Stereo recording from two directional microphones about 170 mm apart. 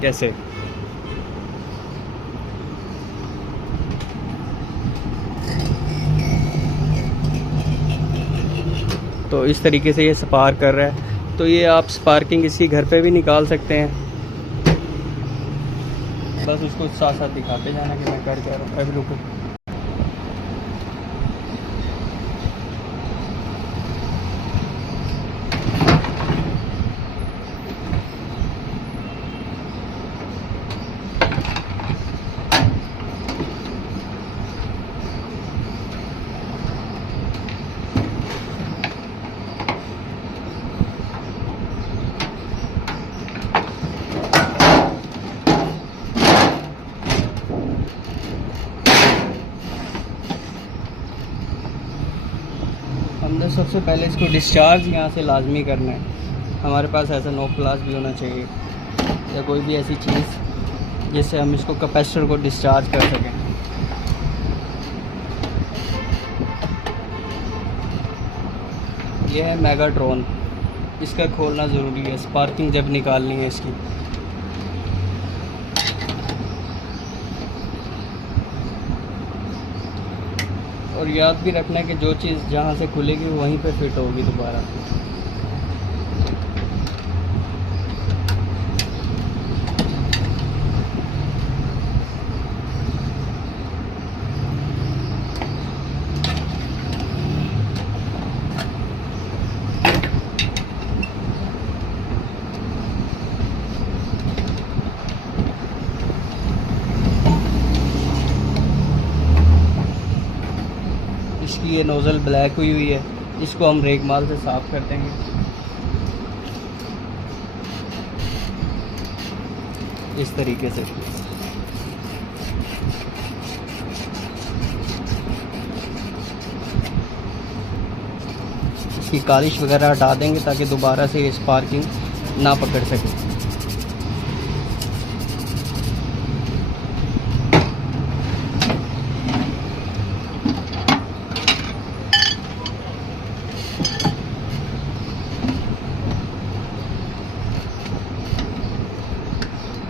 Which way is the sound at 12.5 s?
15° left (ahead or behind).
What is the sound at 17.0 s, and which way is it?
Speech, 50° left (ahead or behind).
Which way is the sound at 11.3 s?
Centre (ahead or behind).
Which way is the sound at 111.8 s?
40° left (ahead or behind).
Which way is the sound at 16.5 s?
55° left (ahead or behind).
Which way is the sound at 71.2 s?
40° left (ahead or behind).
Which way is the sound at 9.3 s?
10° left (ahead or behind).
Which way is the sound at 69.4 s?
35° left (ahead or behind).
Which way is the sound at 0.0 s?
45° left (ahead or behind).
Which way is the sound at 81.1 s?
35° left (ahead or behind).